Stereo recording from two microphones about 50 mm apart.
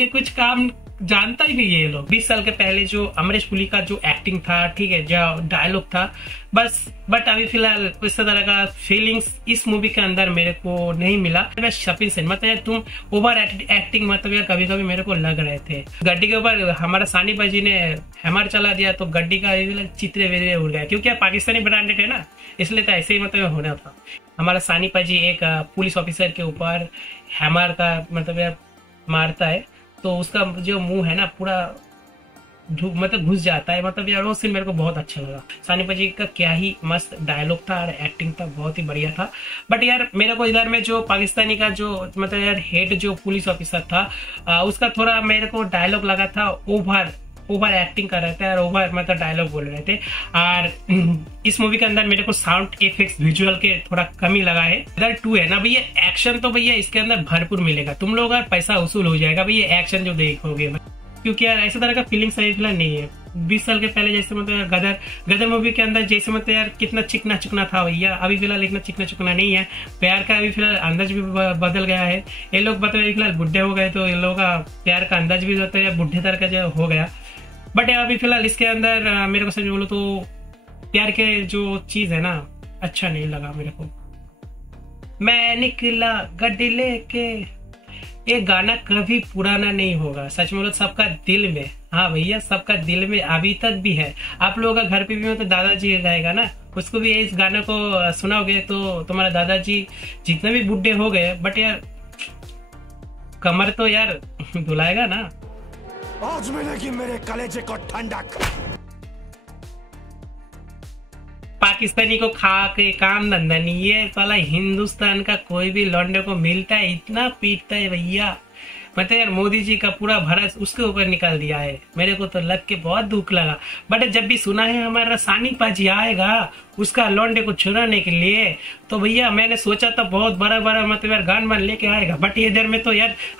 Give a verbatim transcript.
कुछ काम जानता ही नहीं है ये लोग। बीस साल के पहले जो अमरीश पुरी का जो एक्टिंग था, ठीक है, जो डायलॉग था बस, बट अभी फिलहाल इस तरह का फीलिंग्स इस मूवी के अंदर मेरे को नहीं मिला। मैं शफीन सेन मतलब तुम ओवर एक्टिंग मतलब यार कभी कभी मेरे को लग रहे थे। गड्डी के ऊपर हमारा सानी भाजी ने हैमर चला दिया तो गड्डी का चित्रे वेरे उड़ गया, क्योंकि पाकिस्तानी ब्रांडेड है ना, इसलिए तो ऐसे ही मतलब होना था। हमारा सानी भाजी एक पुलिस ऑफिसर के ऊपर हैमर का मतलब यार मारता है तो उसका जो मुंह है ना पूरा मतलब घुस जाता है, मतलब यार वो सीन मेरे को बहुत अच्छा लगा। सानी भाजी का क्या ही मस्त डायलॉग था और एक्टिंग था, बहुत ही बढ़िया था। बट यार मेरे को इधर में जो पाकिस्तानी का जो मतलब यार हेड जो पुलिस ऑफिसर था आ, उसका थोड़ा मेरे को डायलॉग लगा था ओवर ओवर एक्टिंग कर रहे थे और ओवर मतलब डायलॉग बोल रहे थे। और इस मूवी के अंदर मेरे को साउंड इफेक्ट्स विजुअल के थोड़ा कमी लगा है। इधर टू है ना भैया, एक्शन तो भैया इसके अंदर भरपूर मिलेगा, तुम लोग यार पैसा वसूल हो जाएगा भैया एक्शन जो देखोगे, क्योंकि यार ऐसा तरह का फीलिंग्स फिलहाल नहीं है। बीस साल के पहले जैसे मतलब गदर गदर मूवी के अंदर जैसे मतलब यार कितना चिकना चिकना था भैया, अभी फिलहाल इतना चिकना चिकना नहीं है। प्यार का अभी फिलहाल अंदाज भी बदल गया है। ये लोग बताओ फिलहाल बुढ़े हो गए तो इन लोगों का प्यार का अंदाज भी होता है बुढ़े तरह का जो हो गया। बट अभी फिलहाल इसके अंदर मेरे को समझ बोलो तो प्यार के जो चीज है ना अच्छा नहीं लगा मेरे को। मैं निकला गड्डी लेके, ये गाना कभी पुराना नहीं होगा, सच में सबका दिल में, हाँ भैया सबका दिल में अभी तक भी है। आप लोगों का घर पे भी तो दादाजी रहेगा ना, उसको भी इस गाने को सुनाओगे तो तुम्हारा दादाजी जितने भी बुढ़े हो गए बट यार कमर तो यार धुलाएगा ना। आज मिलेगी मेरे कलेजे को ठंडक। पाकिस्तानी को खा के काम धंधा नहीं है, साला हिंदुस्तान का कोई भी लौंडे को मिलता है इतना पीटता है भैया, मतलब यार मोदी जी का पूरा भारत उसके ऊपर निकाल दिया है। मेरे को तो लग के बहुत दुख लगा। बट जब भी सुना है हमारा सानी भाजी आएगा उसका लौंडे को चुराने के लिए, तो भैया मैंने सोचा था बहुत बड़ा बड़ा मतलब यार गान मान लेके आएगा, बट इधर में तो यार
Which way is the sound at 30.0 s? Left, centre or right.
Centre.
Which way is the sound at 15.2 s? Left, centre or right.
Centre.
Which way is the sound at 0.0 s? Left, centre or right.
Centre.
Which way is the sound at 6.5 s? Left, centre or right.
Centre.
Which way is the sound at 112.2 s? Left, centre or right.
Centre.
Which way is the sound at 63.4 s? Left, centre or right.
Right.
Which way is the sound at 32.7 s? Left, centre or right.
Centre.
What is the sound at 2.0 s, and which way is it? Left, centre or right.
Speech, centre.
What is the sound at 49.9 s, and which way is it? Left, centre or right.
Speech, centre.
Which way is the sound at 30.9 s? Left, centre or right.
Centre.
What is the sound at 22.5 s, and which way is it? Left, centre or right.
Speech, centre.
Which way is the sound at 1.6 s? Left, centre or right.
Right.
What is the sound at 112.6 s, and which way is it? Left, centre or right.
Speech, right.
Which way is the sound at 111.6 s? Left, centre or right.
Centre.